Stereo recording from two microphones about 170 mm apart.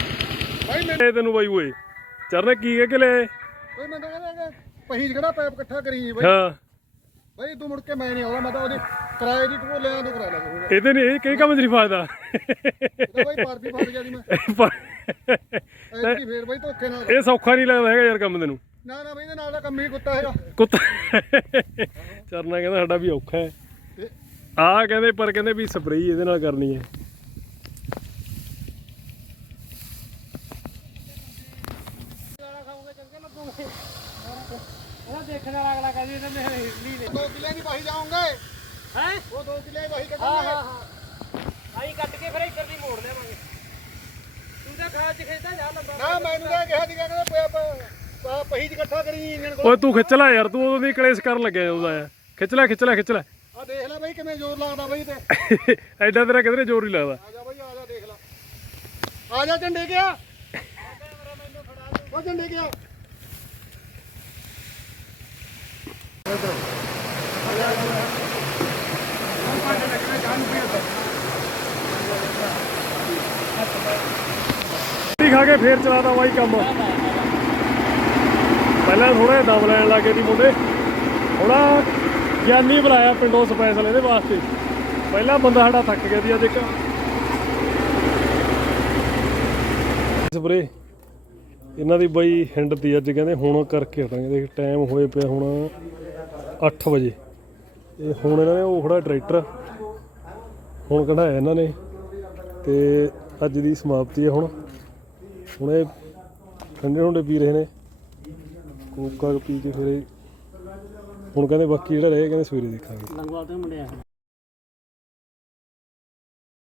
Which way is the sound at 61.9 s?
50° left (ahead or behind).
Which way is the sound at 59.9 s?
15° right (ahead or behind).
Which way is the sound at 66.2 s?
5° left (ahead or behind).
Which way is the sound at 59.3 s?
10° right (ahead or behind).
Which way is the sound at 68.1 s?
10° left (ahead or behind).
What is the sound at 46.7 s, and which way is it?
A man's voice, 10° right (ahead or behind).